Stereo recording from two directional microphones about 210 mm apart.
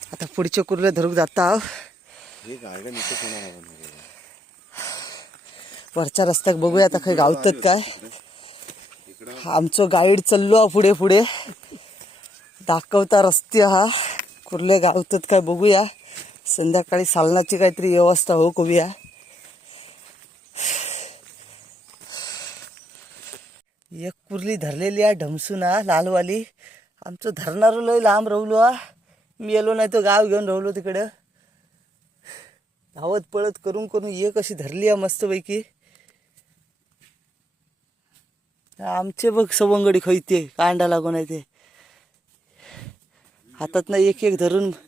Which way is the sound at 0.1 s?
10° right (ahead or behind).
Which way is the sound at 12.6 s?
25° left (ahead or behind).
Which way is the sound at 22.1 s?
20° left (ahead or behind).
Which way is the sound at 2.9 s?
15° left (ahead or behind).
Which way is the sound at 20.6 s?
35° left (ahead or behind).